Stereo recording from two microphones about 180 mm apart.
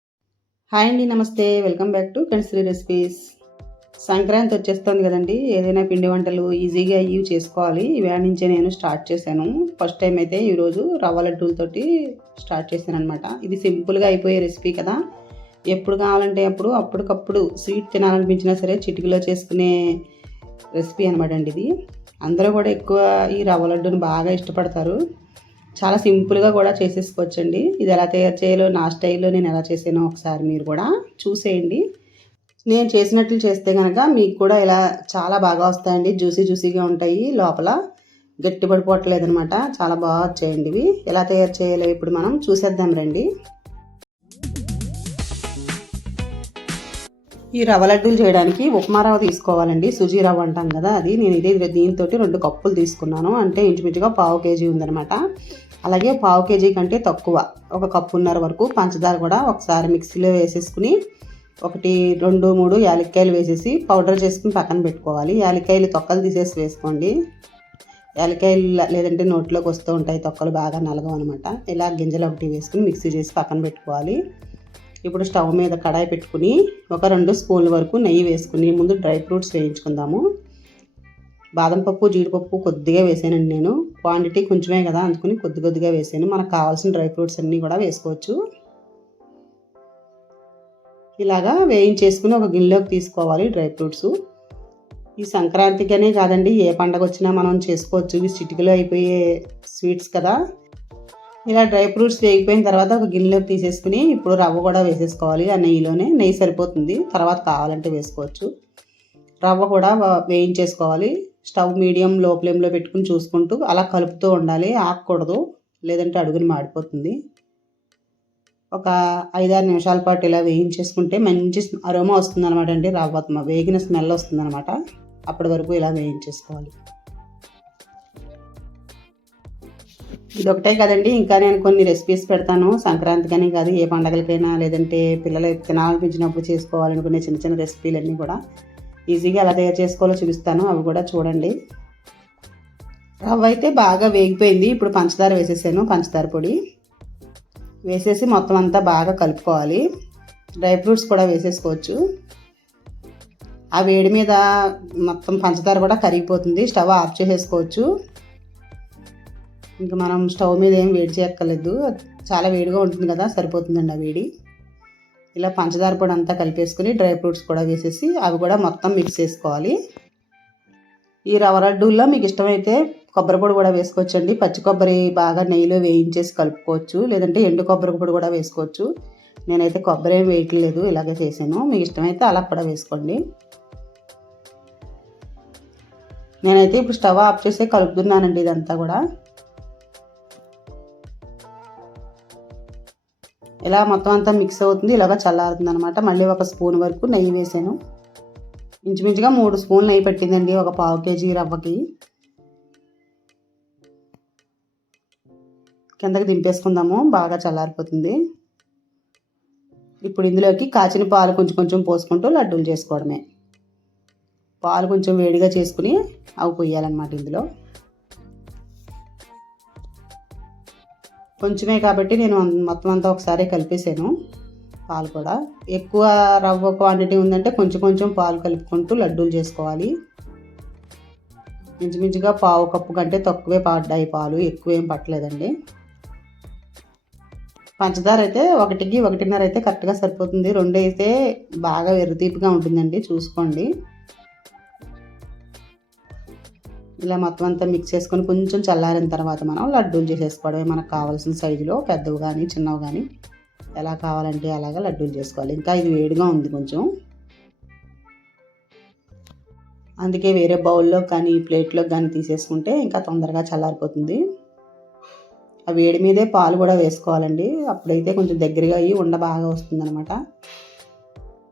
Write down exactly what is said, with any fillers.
Hi అండి, నమస్తే. Welcome back to కన్సిలీ recipes. Sankranti వచ్చేస్తుంది కదండి. ఏదైనా పిండి వంటలు ఈజీగా ఇవి చేసుకోవాలి. ఇవాళ నుంచే నేను స్టార్ట్ చేశాను. ఫస్ట్ టైం అయితే ఈరోజు రవ్వ లడ్డూలతోటి స్టార్ట్ చేశాను అనమాట. ఇది సింపుల్గా అయిపోయే రెసిపీ కదా. ఎప్పుడు కావాలంటే అప్పుడు అప్పటికప్పుడు స్వీట్ తినాలనిపించినా సరే చిటికలో చేసుకునే రెసిపీ అనమాట అండి ఇది. అందరూ కూడా ఎక్కువ ఈ రవ్వ లడ్డూని బాగా ఇష్టపడతారు. చాలా సింపుల్గా కూడా చేసేసుకోవచ్చండి. ఇది ఎలా తయారు చేయాలో నా స్టైల్లో నేను ఎలా చేసానో ఒకసారి మీరు కూడా చూసేయండి. నేను చేసినట్లు చేస్తే కనుక మీకు కూడా ఇలా చాలా బాగా వస్తాయండి. జ్యూసీ జ్యూసీగా ఉంటాయి, లోపల గట్టి పడిపోవట్లేదు అనమాట. చాలా బాగా వచ్చాయండి ఇవి. ఎలా తయారు చేయాలో ఇప్పుడు మనం చూసేద్దాం రండి. ఈ రవ్వ లడ్డూలు చేయడానికి ఉప్మా రవ్వ తీసుకోవాలండి. సుజీ రవ్వ అంటాం కదా అది. నేను ఇదే దీంతో రెండు కప్పులు తీసుకున్నాను. అంటే ఇంచుమించుగా పావు కేజీ ఉందనమాట. అలాగే పావు కేజీ కంటే తక్కువ ఒక కప్పున్నర వరకు పంచదార కూడా ఒకసారి మిక్సీలో వేసేసుకుని ఒకటి రెండు మూడు యాలక్కాయలు వేసేసి పౌడర్ చేసుకుని పక్కన పెట్టుకోవాలి. యాలక్కాయలు తొక్కలు తీసేసి వేసుకోండి. యాలక్కాయలు లేదంటే నోట్లోకి వస్తూ ఉంటాయి తొక్కలు, బాగా నలగవు అనమాట. ఇలా గింజలు ఒకటి వేసుకుని మిక్సీ చేసి పక్కన పెట్టుకోవాలి. ఇప్పుడు స్టవ్ మీద కడాయి పెట్టుకుని ఒక రెండు స్పూన్ల వరకు నెయ్యి వేసుకుని ముందు డ్రై ఫ్రూట్స్ వేయించుకుందాము. బాదం పప్పు, జీడిపప్పు కొద్దిగా వేసానండి నేను. క్వాంటిటీ కొంచెమే కదా అందుకుని కొద్ది కొద్దిగా వేసాను. మనకు కావాల్సిన డ్రై ఫ్రూట్స్ అన్నీ కూడా వేసుకోవచ్చు. ఇలాగా వేయించేసుకుని ఒక గిన్నెలోకి తీసుకోవాలి డ్రై ఫ్రూట్స్. ఈ సంక్రాంతికనే కాదండి, ఏ పండగ వచ్చినా మనం చేసుకోవచ్చు. ఇవి చిటికలో అయిపోయే స్వీట్స్ కదా. ఇలా డ్రై ఫ్రూట్స్ వేగిపోయిన తర్వాత ఒక గిన్నెలోకి తీసేసుకుని ఇప్పుడు రవ్వ కూడా వేసేసుకోవాలి. ఆ నెయ్యిలోనే. నెయ్యి సరిపోతుంది, తర్వాత కావాలంటే వేసుకోవచ్చు. రవ్వ కూడా వేయించేసుకోవాలి. స్టవ్ మీడియం లో ఫ్లేమ్లో పెట్టుకుని చూసుకుంటూ అలా కలుపుతూ ఉండాలి. ఆకూడదు, లేదంటే అడుగుని మాడిపోతుంది. ఒక ఐదారు నిమిషాల పాటు ఇలా వేయించేసుకుంటే మంచి అరోమా వస్తుంది అనమాట అండి. రవ్వ వేగిన స్మెల్ వస్తుంది అనమాట. అప్పటి వరకు ఇలా వేయించేసుకోవాలి. ఇదొకటే కదండి, ఇంకా నేను కొన్ని రెసిపీస్ పెడతాను. సంక్రాంతికని కాదు, ఏ పండగలకైనా లేదంటే పిల్లలు తినాలనిపించినప్పుడు చేసుకోవాలనుకునే చిన్న చిన్న రెసిపీలన్నీ కూడా ఈజీగా ఎలా తయారు చేసుకోవాలో చూపిస్తాను. అవి కూడా చూడండి. రవ్వ అయితే బాగా వేగిపోయింది. ఇప్పుడు పంచదార వేసేసాను. పంచదార పొడి వేసేసి మొత్తం అంతా బాగా కలుపుకోవాలి. డ్రై ఫ్రూట్స్ కూడా వేసేసుకోవచ్చు. ఆ వేడి మీద మొత్తం పంచదార కూడా కరిగిపోతుంది. స్టవ్ ఆఫ్ చేసేసుకోవచ్చు. ఇంకా మనం స్టవ్ మీద ఏం వేడి చేయక్కర్లేదు. చాలా వేడిగా ఉంటుంది కదా, సరిపోతుందండి ఆ వేడి. ఇలా పంచదార పొడి అంతా కలిపేసుకుని డ్రై ఫ్రూట్స్ కూడా వేసేసి అవి కూడా మొత్తం మిక్స్ చేసుకోవాలి. ఈ రవ్వ లడ్డూల్లో మీకు ఇష్టమైతే కొబ్బరి పొడి కూడా వేసుకోవచ్చండి. పచ్చి కొబ్బరి బాగా నెయ్యిలో వేయించేసి కలుపుకోవచ్చు, లేదంటే ఎండు కొబ్బరి పొడి కూడా వేసుకోవచ్చు. నేనైతే కొబ్బరి ఏం వేయట్లేదు, ఇలాగే చేశాను. మీకు ఇష్టమైతే అలా కూడా వేసుకోండి. నేనైతే ఇప్పుడు స్టవ్ ఆఫ్ చేసే కలుపుతున్నానండి ఇదంతా కూడా. ఇలా మొత్తం అంతా మిక్స్ అవుతుంది. ఇలాగ చల్లారుతుంది అనమాట. మళ్ళీ ఒక స్పూన్ వరకు నెయ్యి వేసాను. ఇంచుమించుగా మూడు స్పూన్లు నెయ్యి పట్టిందండి ఒక పావు కేజీ రవ్వకి. కిందకి దింపేసుకుందాము, బాగా చల్లారిపోతుంది. ఇప్పుడు ఇందులోకి కాచిన పాలు కొంచెం కొంచెం పోసుకుంటూ లడ్డూలు చేసుకోవడమే. పాలు కొంచెం వేడిగా చేసుకుని అవి పోయాలన్నమాట ఇందులో. కొంచెమే కాబట్టి నేను మొత్తం అంతా ఒకసారి కలిపేసాను. పాలు కూడా ఎక్కువ రవ్వ క్వాంటిటీ ఉందంటే కొంచెం కొంచెం పాలు కలుపుకుంటూ లడ్డూలు చేసుకోవాలి. ఇంచుమించుగా పావు కప్పు కంటే తక్కువే పడ్డాయి పాలు, ఎక్కువేం పట్టలేదండి. పంచదార అయితే ఒకటికి ఒకటిన్నర అయితే కరెక్ట్గా సరిపోతుంది. రెండు అయితే బాగా ఎర్రతీపిగా ఉంటుందండి, చూసుకోండి. ఇలా మొత్తం అంతా మిక్స్ చేసుకొని కొంచెం చల్లారిన తర్వాత మనం లడ్డూలు చేసేసుకోవడమే. మనకు కావాల్సిన సైజులో పెద్దవి కానీ చిన్నవి కానీ ఎలా కావాలంటే అలాగా లడ్డూలు చేసుకోవాలి. ఇంకా ఇది వేడిగా ఉంది కొంచెం, అందుకే వేరే బౌల్లో కానీ ప్లేట్లో కానీ తీసేసుకుంటే ఇంకా తొందరగా చల్లారిపోతుంది. ఆ వేడి మీదే పాలు కూడా వేసుకోవాలండి. అప్పుడైతే కొంచెం దగ్గరగా అయ్యి ఉండ బాగా వస్తుంది అనమాట.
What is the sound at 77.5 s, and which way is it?
Speech, 30° right (ahead or behind).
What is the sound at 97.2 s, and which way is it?
A woman's voice, 35° right (ahead or behind).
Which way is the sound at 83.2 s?
35° right (ahead or behind).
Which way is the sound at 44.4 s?
Centre (ahead or behind).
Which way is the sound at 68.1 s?
15° right (ahead or behind).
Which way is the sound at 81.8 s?
20° right (ahead or behind).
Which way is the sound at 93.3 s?
35° right (ahead or behind).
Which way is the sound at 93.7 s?
25° right (ahead or behind).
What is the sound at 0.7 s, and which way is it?
A woman's voice, 20° right (ahead or behind).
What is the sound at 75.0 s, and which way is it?
Speech, 20° right (ahead or behind).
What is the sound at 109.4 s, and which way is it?
Speech, 20° right (ahead or behind).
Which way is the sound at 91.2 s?
35° right (ahead or behind).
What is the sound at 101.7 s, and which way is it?
Speech, 20° right (ahead or behind).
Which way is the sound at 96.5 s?
20° right (ahead or behind).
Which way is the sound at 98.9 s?
25° right (ahead or behind).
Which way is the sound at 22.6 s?
30° right (ahead or behind).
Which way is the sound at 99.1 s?
35° right (ahead or behind).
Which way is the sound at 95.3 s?
35° right (ahead or behind).